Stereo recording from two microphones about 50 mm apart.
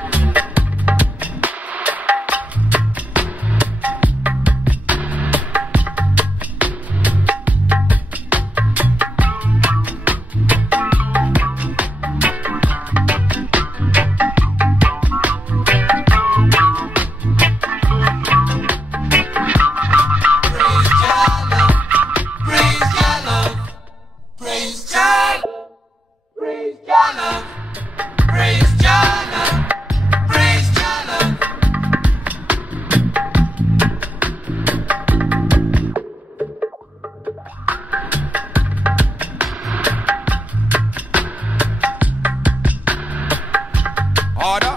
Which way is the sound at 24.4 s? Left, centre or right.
Centre.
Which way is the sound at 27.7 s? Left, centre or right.
Right.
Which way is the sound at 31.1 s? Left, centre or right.
Right.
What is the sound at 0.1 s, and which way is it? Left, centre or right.
Music, right.